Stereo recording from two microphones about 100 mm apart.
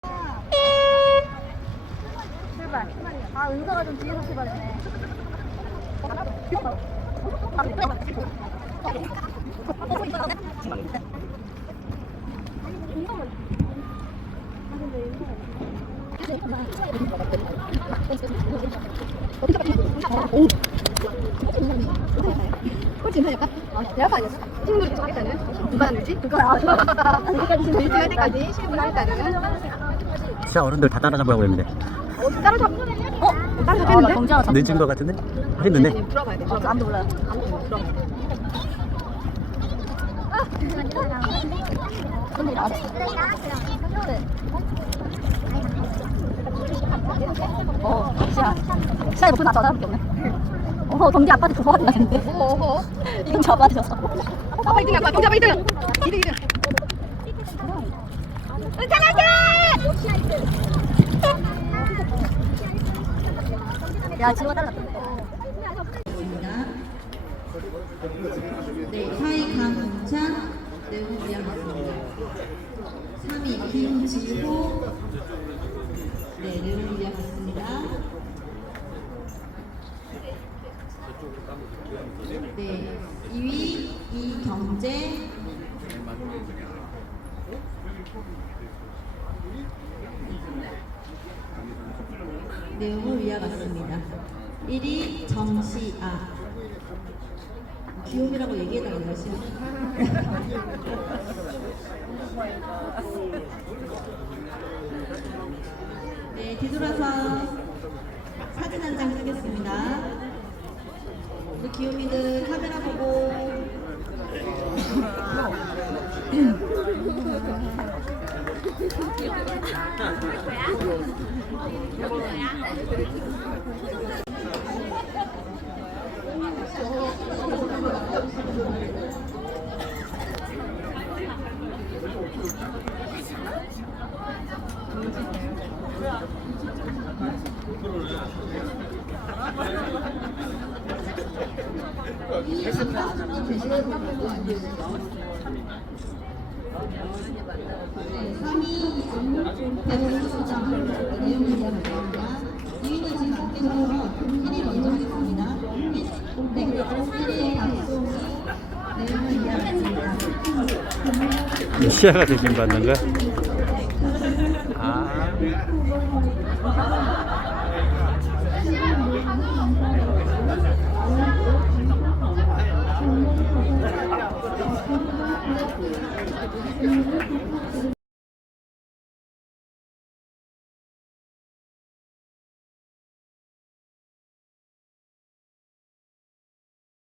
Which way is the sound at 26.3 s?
15° left (ahead or behind).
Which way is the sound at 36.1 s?
Centre (ahead or behind).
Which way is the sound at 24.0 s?
20° left (ahead or behind).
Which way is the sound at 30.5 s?
15° left (ahead or behind).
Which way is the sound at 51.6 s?
15° left (ahead or behind).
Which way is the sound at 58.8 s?
5° right (ahead or behind).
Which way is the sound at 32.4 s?
Centre (ahead or behind).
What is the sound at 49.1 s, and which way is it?
Speech, 5° left (ahead or behind).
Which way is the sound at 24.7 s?
Centre (ahead or behind).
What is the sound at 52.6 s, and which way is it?
Speech, centre (ahead or behind).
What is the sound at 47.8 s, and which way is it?
Boat, centre (ahead or behind).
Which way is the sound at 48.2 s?
5° left (ahead or behind).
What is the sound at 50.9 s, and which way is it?
Speech, centre (ahead or behind).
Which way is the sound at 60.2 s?
85° right.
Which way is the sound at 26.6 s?
5° right (ahead or behind).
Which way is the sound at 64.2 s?
5° right (ahead or behind).